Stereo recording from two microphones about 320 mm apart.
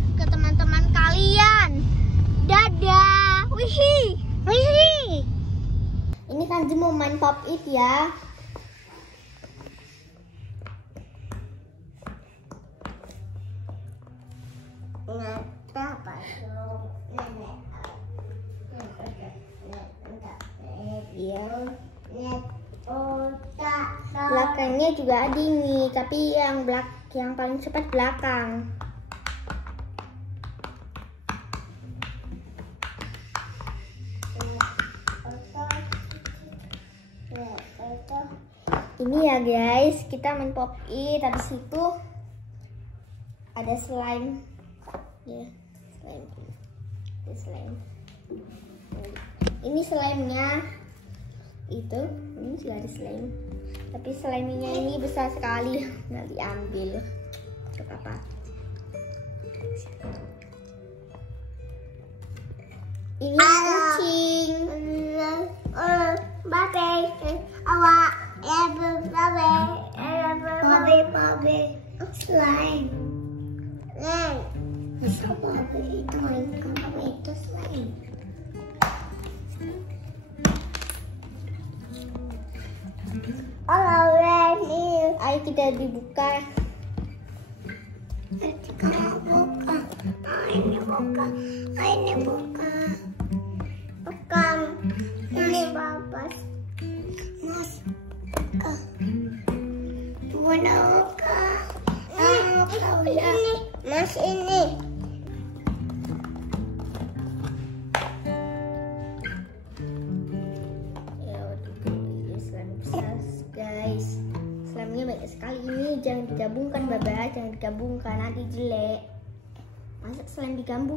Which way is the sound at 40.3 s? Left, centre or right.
Centre.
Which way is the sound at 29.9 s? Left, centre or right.
Centre.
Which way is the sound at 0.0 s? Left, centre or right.
Centre.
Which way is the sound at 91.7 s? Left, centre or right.
Right.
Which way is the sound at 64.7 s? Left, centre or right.
Centre.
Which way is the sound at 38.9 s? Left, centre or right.
Centre.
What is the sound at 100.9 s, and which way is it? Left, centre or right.
Babbling, right.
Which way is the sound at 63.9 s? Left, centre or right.
Centre.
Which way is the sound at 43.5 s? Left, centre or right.
Centre.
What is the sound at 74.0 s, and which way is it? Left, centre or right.
Babbling, centre.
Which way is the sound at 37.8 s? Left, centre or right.
Right.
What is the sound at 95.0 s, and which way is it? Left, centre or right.
Music, right.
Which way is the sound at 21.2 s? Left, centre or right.
Centre.